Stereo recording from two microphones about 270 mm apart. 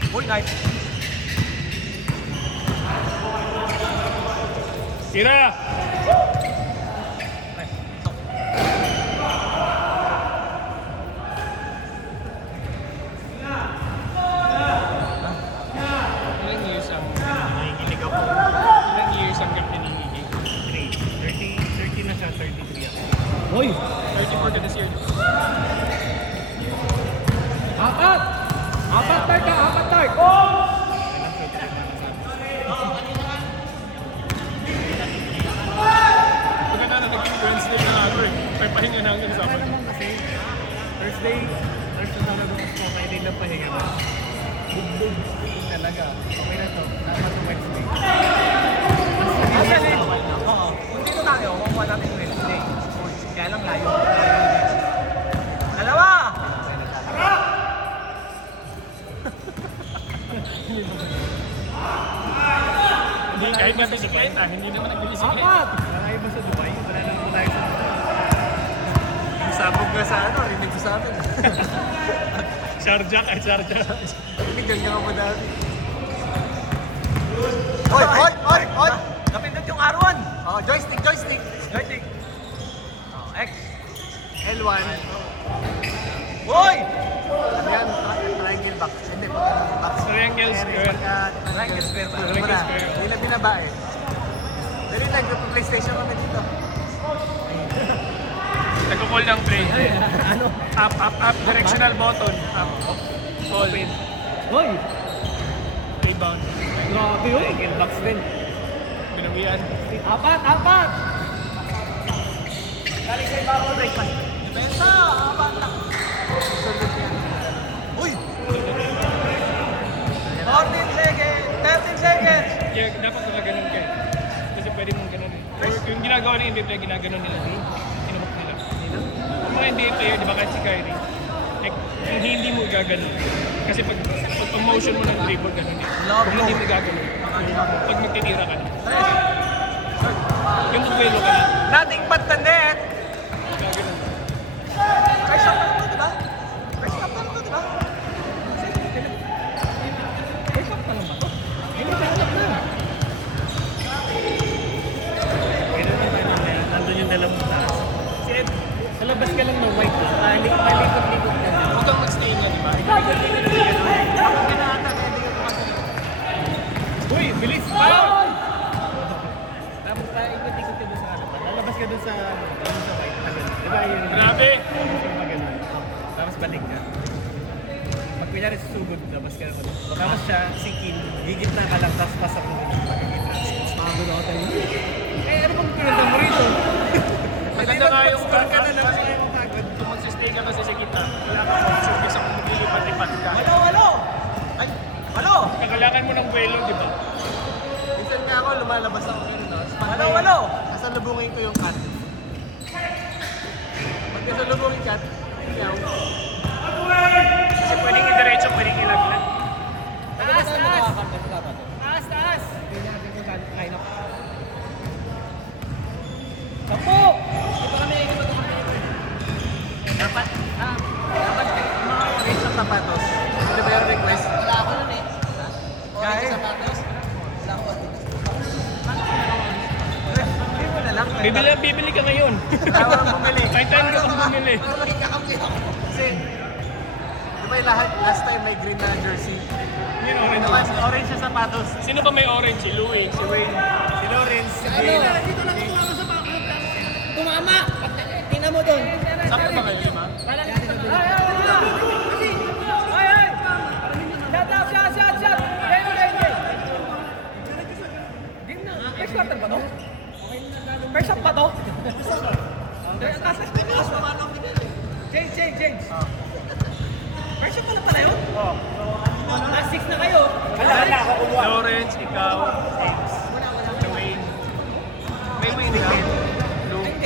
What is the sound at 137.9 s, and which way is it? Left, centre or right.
Speech, left.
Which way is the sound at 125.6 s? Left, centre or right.
Left.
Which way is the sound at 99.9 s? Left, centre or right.
Right.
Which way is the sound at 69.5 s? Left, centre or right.
Centre.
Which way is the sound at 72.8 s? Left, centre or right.
Left.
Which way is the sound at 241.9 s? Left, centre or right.
Left.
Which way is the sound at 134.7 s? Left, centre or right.
Left.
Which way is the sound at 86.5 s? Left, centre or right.
Centre.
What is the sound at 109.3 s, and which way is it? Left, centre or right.
Speech, centre.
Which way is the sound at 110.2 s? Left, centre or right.
Right.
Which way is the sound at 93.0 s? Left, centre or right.
Centre.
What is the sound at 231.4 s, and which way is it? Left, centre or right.
Speech, left.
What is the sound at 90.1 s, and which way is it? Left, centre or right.
A man's voice, left.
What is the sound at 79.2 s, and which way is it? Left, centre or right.
Speech, centre.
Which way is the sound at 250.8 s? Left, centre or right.
Right.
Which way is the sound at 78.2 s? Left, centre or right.
Centre.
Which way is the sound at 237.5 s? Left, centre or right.
Centre.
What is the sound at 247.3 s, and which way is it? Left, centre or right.
Speech, right.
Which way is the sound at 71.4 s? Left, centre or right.
Left.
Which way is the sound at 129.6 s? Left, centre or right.
Left.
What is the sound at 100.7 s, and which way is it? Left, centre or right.
Speech, centre.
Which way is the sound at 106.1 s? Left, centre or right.
Centre.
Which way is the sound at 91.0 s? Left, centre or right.
Centre.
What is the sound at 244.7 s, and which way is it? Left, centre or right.
Speech, right.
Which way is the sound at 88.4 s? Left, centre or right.
Centre.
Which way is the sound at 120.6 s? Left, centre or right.
Centre.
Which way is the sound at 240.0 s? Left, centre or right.
Left.